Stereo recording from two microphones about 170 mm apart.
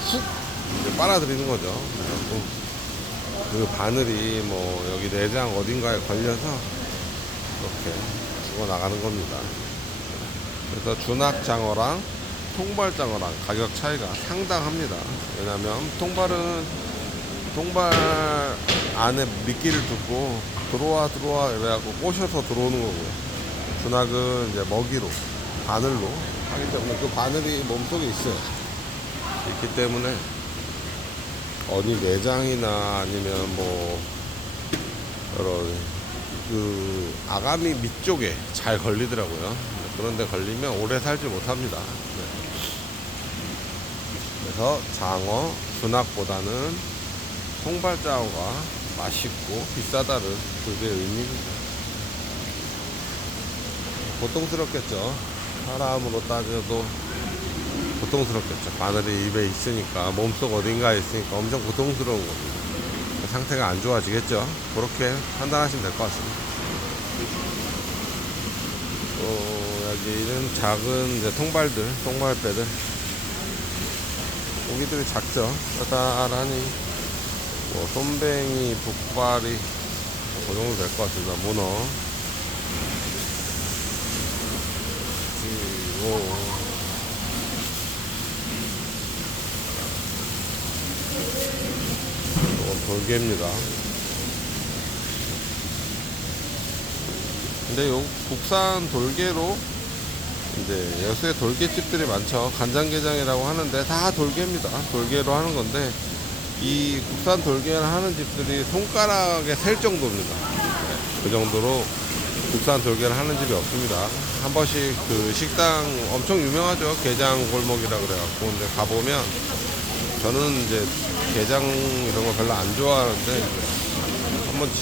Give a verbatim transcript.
훅 이제 빨아들이는 거죠. 그래갖고 그 바늘이 뭐 여기 내장 어딘가에 걸려서 이렇게 죽어나가는 겁니다. 그래서 준학장어랑 통발장어랑 가격 차이가 상당합니다. 왜냐면 통발은 통발 안에 미끼를 두고 들어와 들어와 이래갖고 꼬셔서 들어오는 거고요. 준학은 이제 먹이로 바늘로 하기 때문에 그 바늘이 몸속에 있어요. 있기 때문에 어디 내장이나 아니면 뭐 여러 그 아가미 밑쪽에 잘 걸리더라고요. 그런데 걸리면 오래 살지 못합니다. 네. 그래서 장어, 준학보다는 통발장어가 맛있고 비싸다는 그게 의미입니다. 고통스럽겠죠. 사람으로 따져도 고통스럽겠죠. 바늘이 입에 있으니까, 몸속 어딘가에 있으니까 엄청 고통스러운 겁니다. 상태가 안 좋아지겠죠. 그렇게 판단하시면 될 것 같습니다. 어, 여기는 작은 이제 통발들, 통발배들. 고기들이 작죠. 따다라니 뭐 솜뱅이, 북발이 그 정도 될 것 같습니다. 문어. 그리고 돌개입니다. 근데 요 국산 돌개로 이제 여수에 돌개집들이 많죠. 간장게장이라고 하는데 다 돌개입니다. 돌개로 하는 건데 이 국산 돌개를 하는 집들이 손가락에 셀 정도입니다. 네, 그 정도로 국산 돌개를 하는 집이 없습니다. 한 번씩 그 식당 엄청 유명하죠. 게장 골목이라 그래갖고. 근데 가보면 저는 이제 게장 이런 거 별로 안 좋아하는데 한번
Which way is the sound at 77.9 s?
10° left (ahead or behind).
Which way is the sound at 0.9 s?
15° left (ahead or behind).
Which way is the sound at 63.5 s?
10° left (ahead or behind).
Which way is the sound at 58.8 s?
15° left (ahead or behind).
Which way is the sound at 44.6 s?
15° left (ahead or behind).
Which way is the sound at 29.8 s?
15° left (ahead or behind).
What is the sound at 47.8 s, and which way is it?
Speech, 5° left (ahead or behind).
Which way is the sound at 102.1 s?
Centre (ahead or behind).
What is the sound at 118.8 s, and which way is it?
Speech, centre (ahead or behind).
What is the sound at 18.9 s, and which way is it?
Speech, 10° left (ahead or behind).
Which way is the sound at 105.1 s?
5° left (ahead or behind).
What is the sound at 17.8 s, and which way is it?
Speech, 5° left (ahead or behind).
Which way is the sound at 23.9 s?
10° left (ahead or behind).